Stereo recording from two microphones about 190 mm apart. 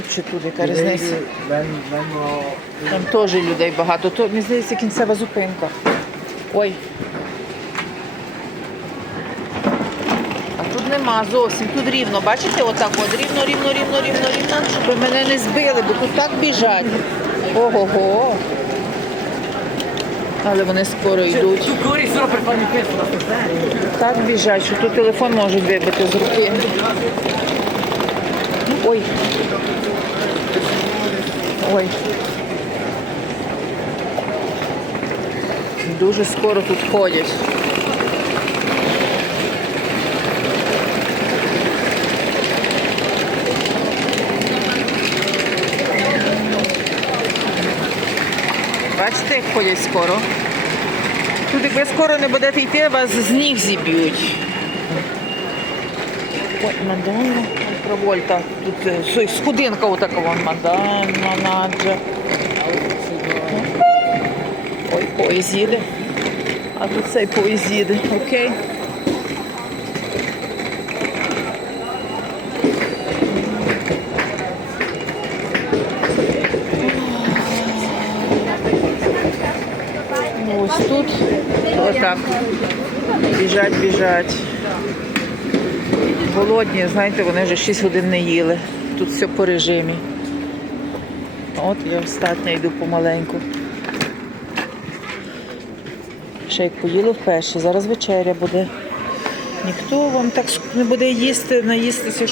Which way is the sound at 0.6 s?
25° left (ahead or behind).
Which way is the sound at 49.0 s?
15° left (ahead or behind).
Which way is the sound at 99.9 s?
35° left (ahead or behind).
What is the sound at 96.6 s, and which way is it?
Speech, 25° left (ahead or behind).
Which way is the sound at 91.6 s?
25° left (ahead or behind).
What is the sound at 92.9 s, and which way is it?
Speech, 25° left (ahead or behind).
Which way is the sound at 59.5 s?
20° left (ahead or behind).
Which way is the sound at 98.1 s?
25° left (ahead or behind).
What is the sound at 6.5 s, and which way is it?
Speech, 35° left (ahead or behind).